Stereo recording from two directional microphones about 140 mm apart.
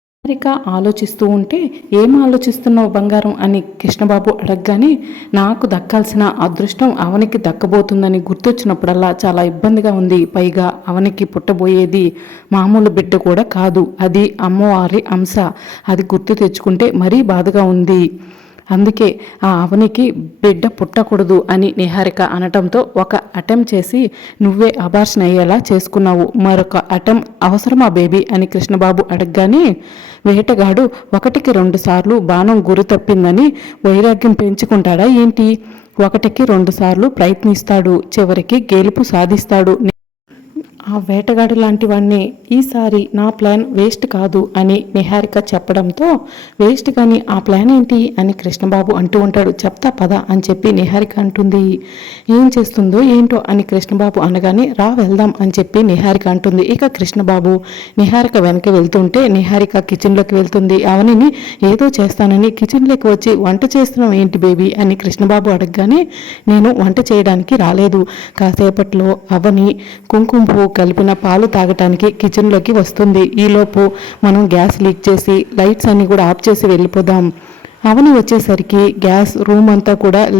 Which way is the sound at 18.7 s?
20° left (ahead or behind).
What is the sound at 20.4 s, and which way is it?
Speech, 30° left (ahead or behind).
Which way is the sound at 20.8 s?
10° left (ahead or behind).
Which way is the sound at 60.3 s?
30° left (ahead or behind).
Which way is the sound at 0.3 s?
25° left (ahead or behind).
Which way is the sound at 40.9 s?
25° left (ahead or behind).